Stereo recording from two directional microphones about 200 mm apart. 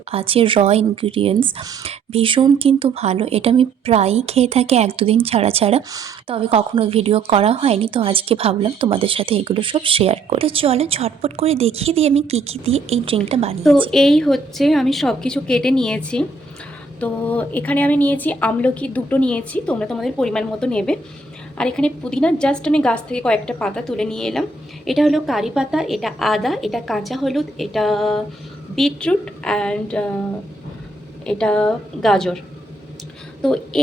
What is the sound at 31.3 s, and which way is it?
A woman's voice, 5° left (ahead or behind).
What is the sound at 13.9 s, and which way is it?
A woman's voice, centre (ahead or behind).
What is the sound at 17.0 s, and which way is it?
A woman's voice, 10° left (ahead or behind).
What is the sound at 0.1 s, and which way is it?
A woman's voice, 30° right (ahead or behind).